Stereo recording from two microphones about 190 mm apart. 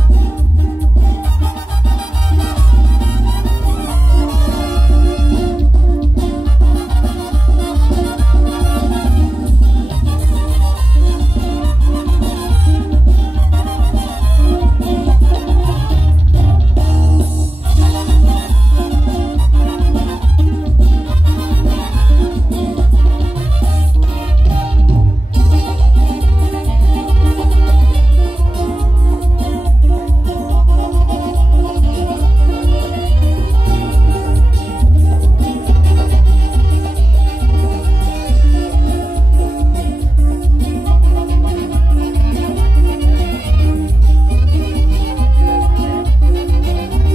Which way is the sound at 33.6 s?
50° right (ahead or behind).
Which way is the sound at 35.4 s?
55° right (ahead or behind).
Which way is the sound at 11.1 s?
30° right (ahead or behind).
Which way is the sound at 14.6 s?
30° right (ahead or behind).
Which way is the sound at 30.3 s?
40° right (ahead or behind).